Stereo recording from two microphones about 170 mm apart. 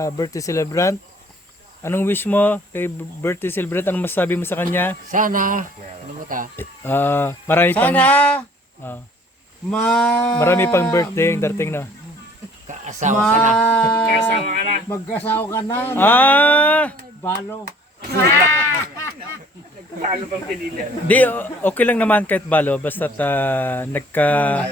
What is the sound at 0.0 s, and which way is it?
Speech, 20° left (ahead or behind).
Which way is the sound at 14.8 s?
10° left (ahead or behind).